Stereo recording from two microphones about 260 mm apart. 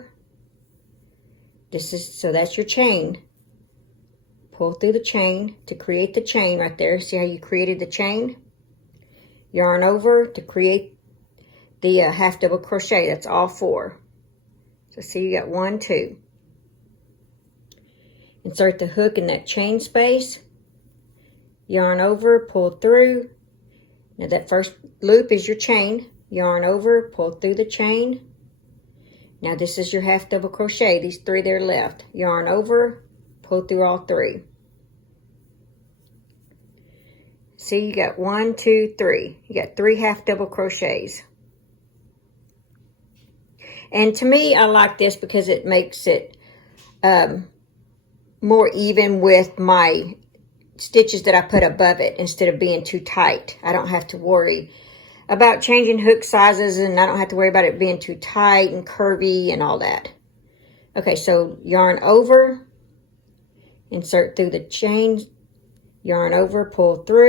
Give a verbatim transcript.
This is, so that's your chain. Pull through the chain to create the chain right there. See how you created the chain? Yarn over to create the uh, half double crochet. That's all four. So see, you got one, two. Insert the hook in that chain space. Yarn over, pull through. Now that first loop is your chain. Yarn over, pull through the chain. Now this is your half double crochet. These three there left. Yarn over, pull through all three. See, you got one, two, three. You got three half double crochets. And to me, I like this because it makes it um, more even with my stitches that I put above it instead of being too tight. I don't have to worry about changing hook sizes, and I don't have to worry about it being too tight and curvy and all that. Okay, so yarn over, insert through the chain, yarn over, pull through.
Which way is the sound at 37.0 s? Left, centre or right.
Centre.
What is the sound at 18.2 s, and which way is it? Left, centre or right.
Speech, left.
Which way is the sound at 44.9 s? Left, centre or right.
Left.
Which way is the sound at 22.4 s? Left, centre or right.
Left.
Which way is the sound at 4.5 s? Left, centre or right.
Left.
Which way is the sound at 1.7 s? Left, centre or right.
Centre.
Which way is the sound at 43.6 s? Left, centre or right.
Centre.